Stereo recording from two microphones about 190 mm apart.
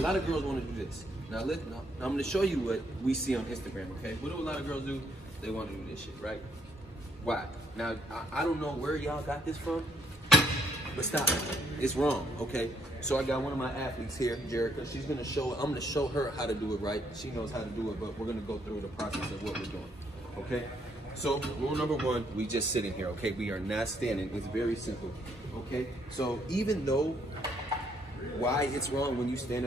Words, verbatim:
A lot of girls want to do this. Now, let, now, I'm going to show you what we see on Instagram, okay? What do a lot of girls do? They want to do this shit, right? Why? Now, I, I don't know where y'all got this from, but stop. It's wrong, okay? So I got one of my athletes here, Jerica. She's going to show, I'm going to show her how to do it right. She knows how to do it, but we're going to go through the process of what we're doing, okay? So, rule number one, we just sitting here, okay? We are not standing. It's very simple, okay? So, even though why it's wrong when you stand up,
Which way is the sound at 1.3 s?
Centre (ahead or behind).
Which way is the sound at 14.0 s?
15° left (ahead or behind).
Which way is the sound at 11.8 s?
5° left (ahead or behind).